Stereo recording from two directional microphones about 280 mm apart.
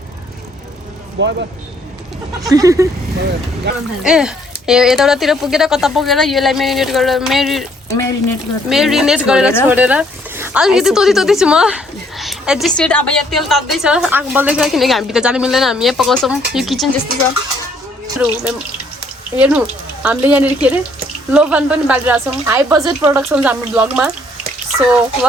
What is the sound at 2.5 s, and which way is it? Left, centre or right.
Speech, centre.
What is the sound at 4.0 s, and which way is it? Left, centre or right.
Speech, centre.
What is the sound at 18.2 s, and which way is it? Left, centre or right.
A woman's voice, centre.